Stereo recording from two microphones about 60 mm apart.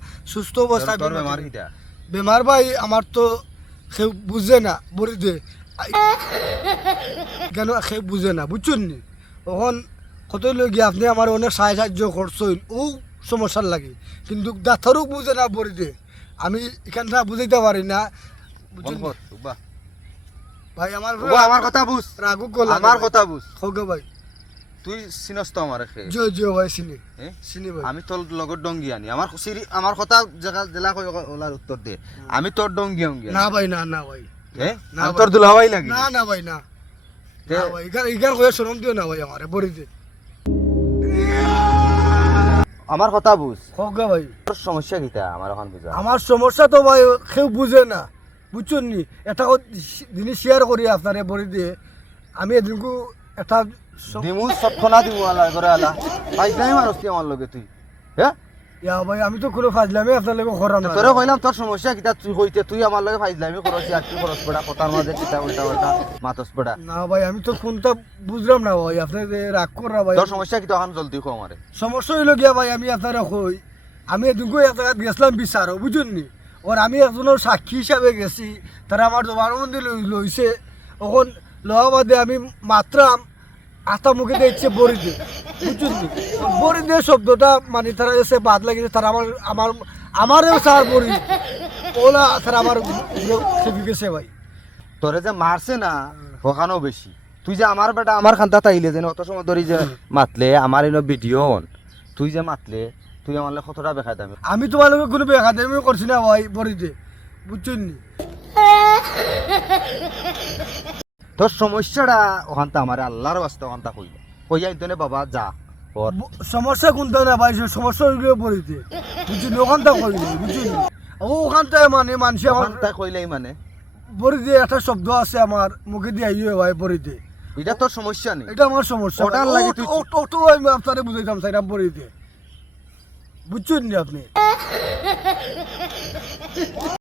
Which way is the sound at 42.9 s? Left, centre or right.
Right.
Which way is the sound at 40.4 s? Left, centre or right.
Centre.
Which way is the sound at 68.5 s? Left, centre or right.
Right.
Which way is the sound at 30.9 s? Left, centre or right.
Centre.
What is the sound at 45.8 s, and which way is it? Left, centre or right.
A man's voice, right.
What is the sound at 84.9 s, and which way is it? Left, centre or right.
Speech, centre.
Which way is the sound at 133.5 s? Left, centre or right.
Right.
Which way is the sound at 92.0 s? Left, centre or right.
Right.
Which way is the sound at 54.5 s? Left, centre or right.
Centre.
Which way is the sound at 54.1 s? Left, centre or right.
Right.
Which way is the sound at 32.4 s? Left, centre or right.
Centre.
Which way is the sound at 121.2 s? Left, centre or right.
Right.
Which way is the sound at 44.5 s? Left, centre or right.
Right.